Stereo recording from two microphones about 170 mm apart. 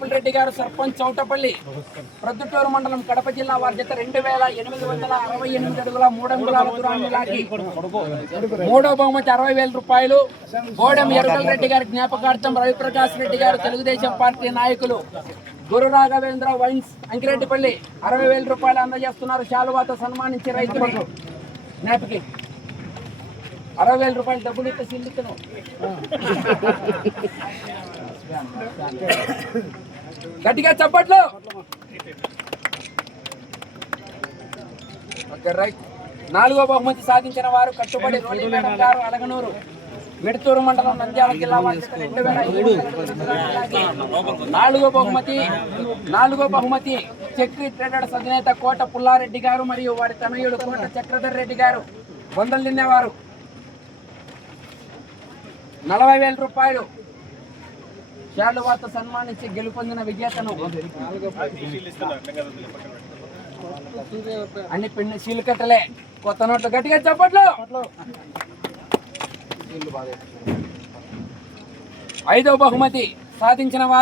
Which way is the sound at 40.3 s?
20° left (ahead or behind).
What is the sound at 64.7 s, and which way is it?
Speech, 20° left (ahead or behind).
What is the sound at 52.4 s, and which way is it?
Speech, 20° left (ahead or behind).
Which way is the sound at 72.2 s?
25° left (ahead or behind).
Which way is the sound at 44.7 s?
25° left (ahead or behind).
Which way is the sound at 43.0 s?
55° right (ahead or behind).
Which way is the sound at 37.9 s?
90° right.